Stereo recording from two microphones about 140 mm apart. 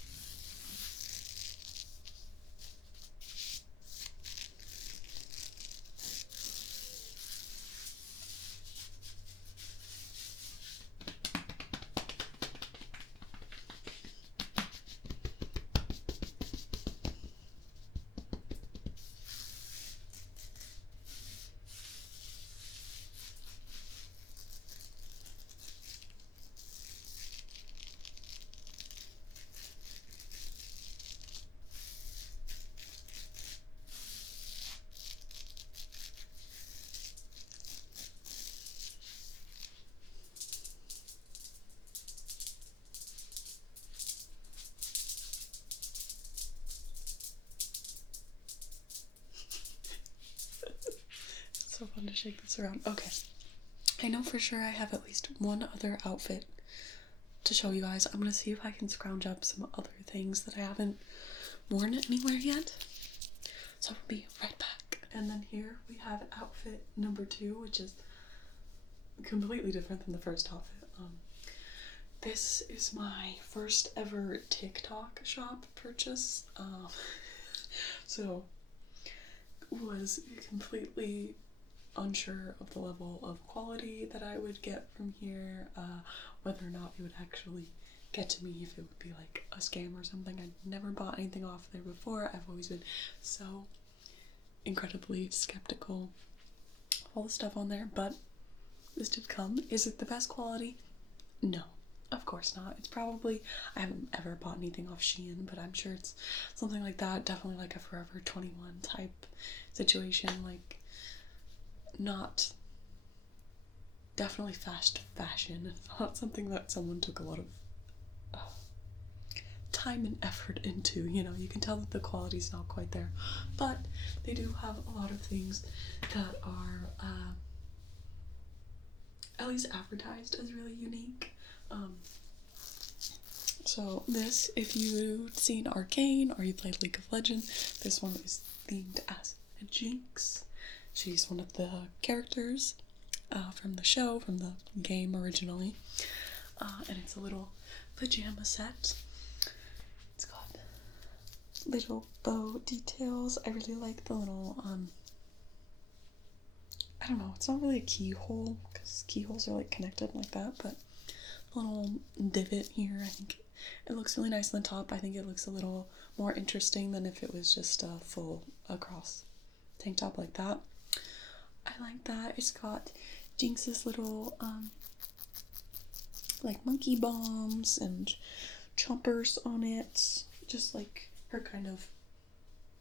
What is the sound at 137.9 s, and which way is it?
Speech, 25° left (ahead or behind).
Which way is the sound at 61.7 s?
35° left (ahead or behind).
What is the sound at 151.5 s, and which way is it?
Speech, 25° left (ahead or behind).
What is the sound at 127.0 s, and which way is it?
Speech, 25° left (ahead or behind).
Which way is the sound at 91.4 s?
15° left (ahead or behind).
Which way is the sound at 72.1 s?
20° left (ahead or behind).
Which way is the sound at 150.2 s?
15° left (ahead or behind).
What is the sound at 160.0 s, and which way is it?
Speech, 20° left (ahead or behind).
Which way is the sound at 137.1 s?
45° left (ahead or behind).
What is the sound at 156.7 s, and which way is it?
Speech, 20° left (ahead or behind).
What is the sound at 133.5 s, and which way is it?
Speech, 25° left (ahead or behind).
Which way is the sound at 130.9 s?
15° left (ahead or behind).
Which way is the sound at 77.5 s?
20° left (ahead or behind).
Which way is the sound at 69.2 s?
20° left (ahead or behind).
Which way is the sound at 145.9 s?
20° left (ahead or behind).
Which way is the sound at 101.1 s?
30° left (ahead or behind).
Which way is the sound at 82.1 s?
25° left (ahead or behind).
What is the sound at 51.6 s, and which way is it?
Speech, 10° left (ahead or behind).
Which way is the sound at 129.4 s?
25° left (ahead or behind).